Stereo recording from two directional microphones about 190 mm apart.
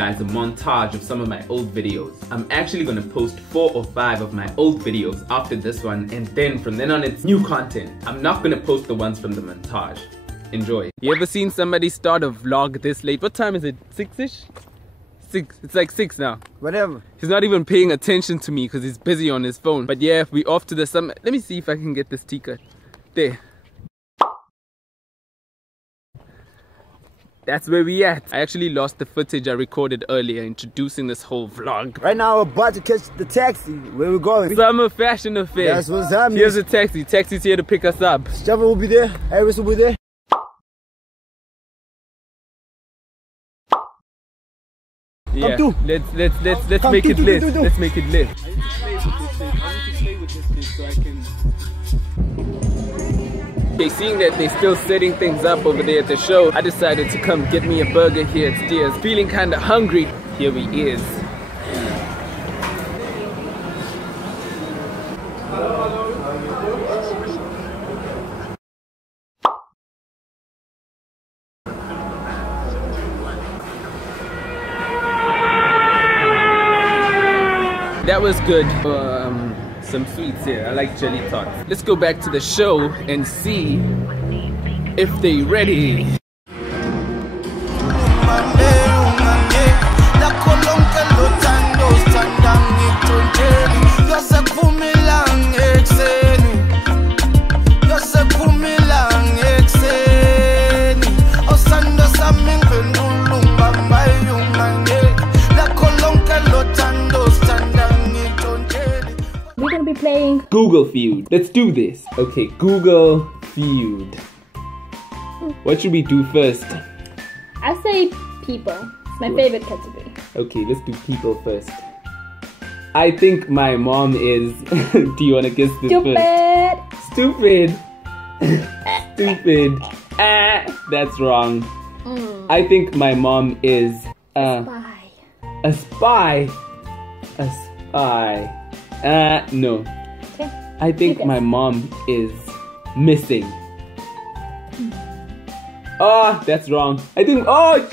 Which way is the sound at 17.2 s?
5° left (ahead or behind).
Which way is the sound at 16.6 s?
15° right (ahead or behind).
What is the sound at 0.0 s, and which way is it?
Speech, 5° right (ahead or behind).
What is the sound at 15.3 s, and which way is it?
Speech, 5° left (ahead or behind).